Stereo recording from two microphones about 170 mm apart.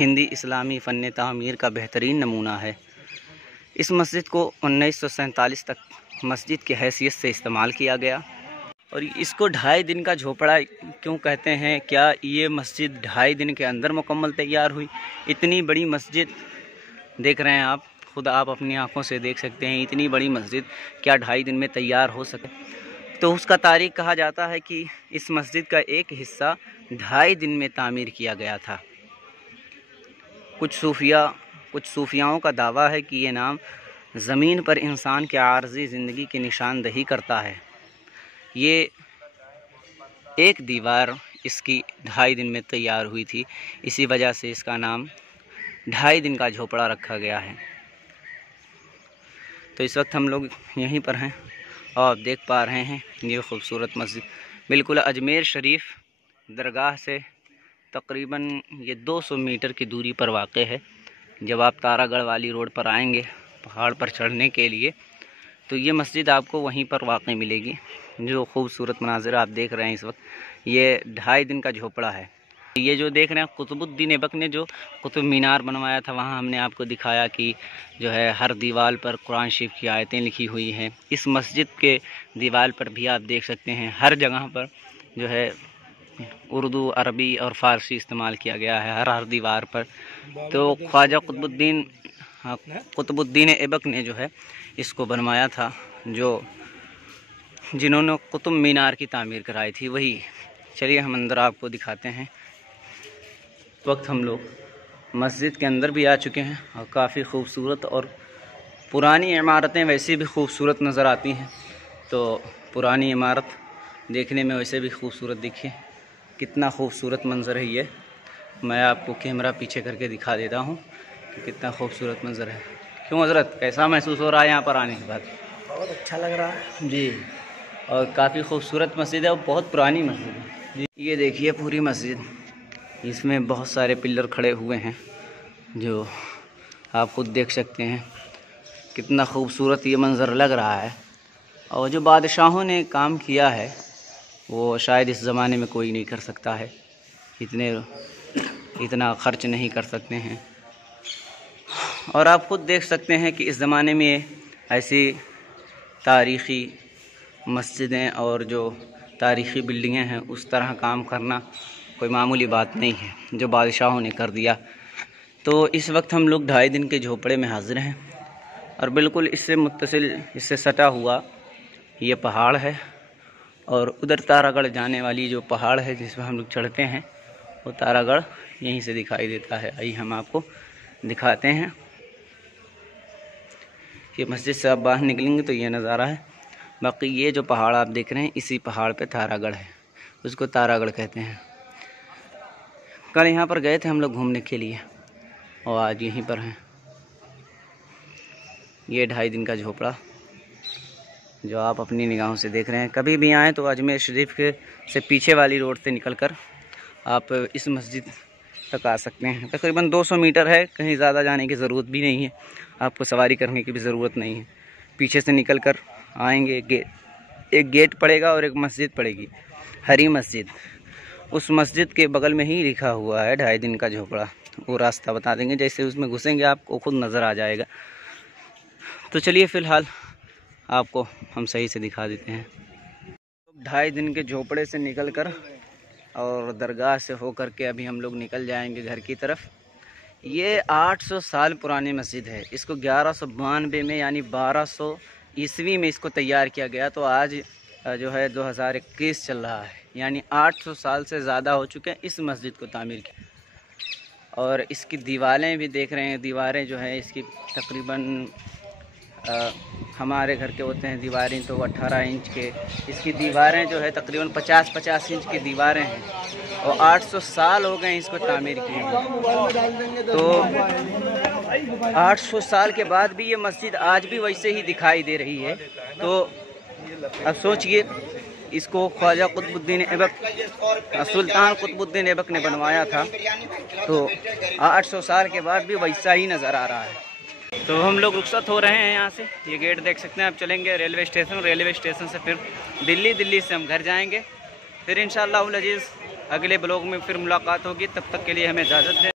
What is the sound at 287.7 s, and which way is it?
Speech, 5° left (ahead or behind).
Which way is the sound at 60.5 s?
10° right (ahead or behind).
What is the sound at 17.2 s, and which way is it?
A man's voice, 5° right (ahead or behind).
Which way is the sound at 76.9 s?
10° left (ahead or behind).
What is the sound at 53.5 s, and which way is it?
Speech, 25° left (ahead or behind).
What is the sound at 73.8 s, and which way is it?
Speech, 10° right (ahead or behind).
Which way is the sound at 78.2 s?
10° left (ahead or behind).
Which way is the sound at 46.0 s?
5° right (ahead or behind).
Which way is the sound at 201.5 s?
10° right (ahead or behind).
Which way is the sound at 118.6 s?
Centre (ahead or behind).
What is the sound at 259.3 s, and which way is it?
Speech, centre (ahead or behind).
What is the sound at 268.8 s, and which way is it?
A man's voice, 15° left (ahead or behind).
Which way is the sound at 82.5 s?
10° left (ahead or behind).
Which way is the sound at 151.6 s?
Centre (ahead or behind).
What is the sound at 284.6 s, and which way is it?
A man's voice, 5° right (ahead or behind).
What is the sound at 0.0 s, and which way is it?
Speech, 15° right (ahead or behind).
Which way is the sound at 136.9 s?
5° left (ahead or behind).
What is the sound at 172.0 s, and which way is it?
A man's voice, 10° right (ahead or behind).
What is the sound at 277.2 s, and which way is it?
A man's voice, 5° right (ahead or behind).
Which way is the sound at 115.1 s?
Centre (ahead or behind).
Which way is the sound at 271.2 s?
30° left (ahead or behind).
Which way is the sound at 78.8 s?
10° right (ahead or behind).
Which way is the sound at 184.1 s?
5° right (ahead or behind).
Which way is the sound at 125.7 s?
10° right (ahead or behind).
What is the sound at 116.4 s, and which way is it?
A man's voice, 15° right (ahead or behind).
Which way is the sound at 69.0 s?
15° right (ahead or behind).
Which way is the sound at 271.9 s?
5° right (ahead or behind).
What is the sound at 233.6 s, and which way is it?
A man's voice, 5° right (ahead or behind).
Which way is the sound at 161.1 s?
5° right (ahead or behind).